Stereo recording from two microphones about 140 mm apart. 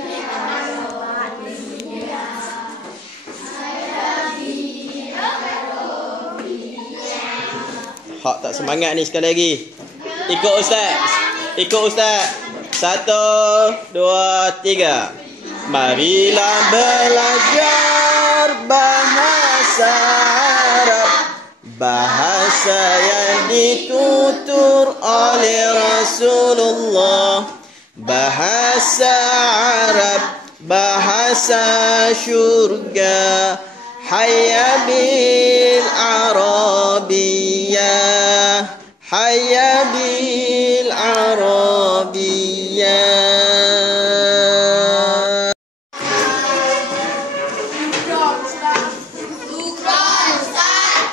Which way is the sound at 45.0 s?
5° left (ahead or behind).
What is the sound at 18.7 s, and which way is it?
Music, 20° right (ahead or behind).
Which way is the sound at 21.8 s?
15° right (ahead or behind).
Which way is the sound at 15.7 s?
5° right (ahead or behind).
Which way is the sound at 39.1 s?
Centre (ahead or behind).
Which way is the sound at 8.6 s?
5° left (ahead or behind).